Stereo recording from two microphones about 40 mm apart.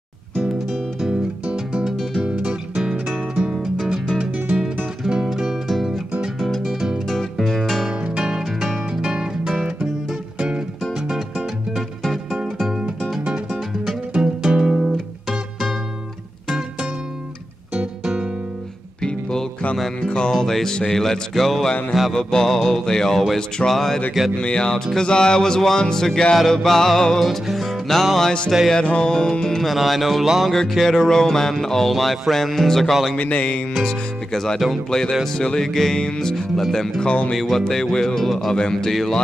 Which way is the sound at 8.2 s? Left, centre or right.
Centre.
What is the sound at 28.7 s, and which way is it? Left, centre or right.
Music, left.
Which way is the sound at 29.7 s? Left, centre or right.
Centre.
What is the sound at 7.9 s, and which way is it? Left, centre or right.
Music, right.